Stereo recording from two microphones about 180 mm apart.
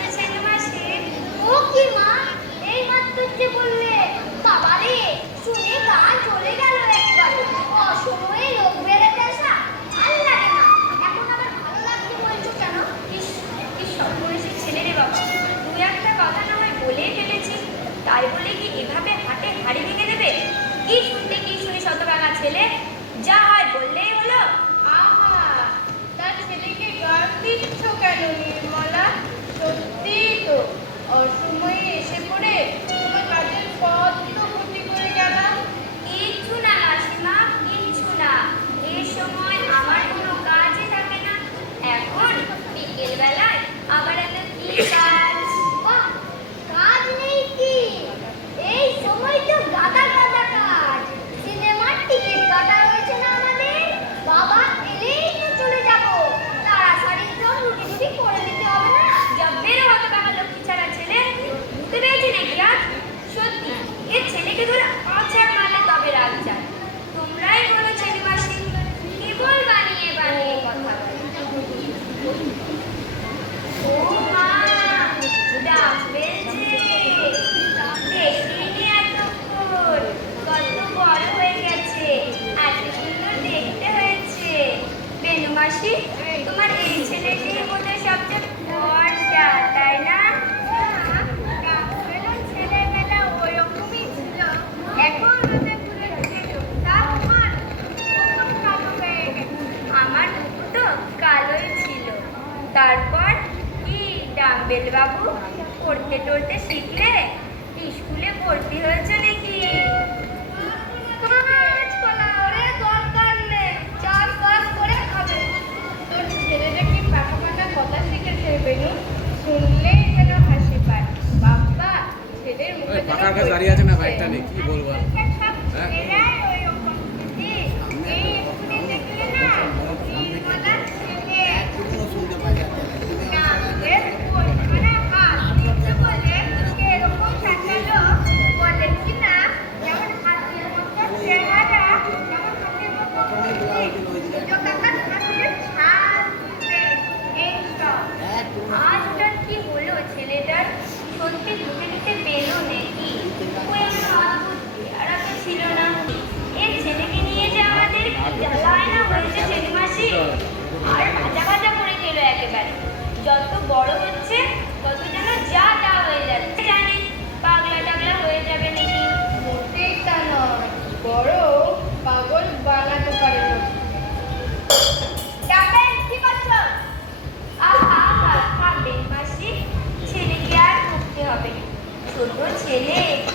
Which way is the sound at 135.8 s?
55° left (ahead or behind).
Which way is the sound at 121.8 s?
55° left (ahead or behind).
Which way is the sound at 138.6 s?
55° left (ahead or behind).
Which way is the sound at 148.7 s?
55° left (ahead or behind).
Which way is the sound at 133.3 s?
55° left (ahead or behind).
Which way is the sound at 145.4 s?
55° left (ahead or behind).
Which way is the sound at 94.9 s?
55° left (ahead or behind).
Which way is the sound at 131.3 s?
55° left (ahead or behind).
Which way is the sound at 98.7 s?
55° left (ahead or behind).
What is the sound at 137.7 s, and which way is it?
Music, 55° left (ahead or behind).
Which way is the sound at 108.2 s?
60° left (ahead or behind).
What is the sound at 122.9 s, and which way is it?
A man's voice, 60° left (ahead or behind).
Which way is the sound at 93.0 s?
60° left (ahead or behind).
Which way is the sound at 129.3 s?
55° left (ahead or behind).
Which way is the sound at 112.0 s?
60° left (ahead or behind).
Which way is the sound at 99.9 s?
60° left (ahead or behind).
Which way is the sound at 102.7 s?
60° left (ahead or behind).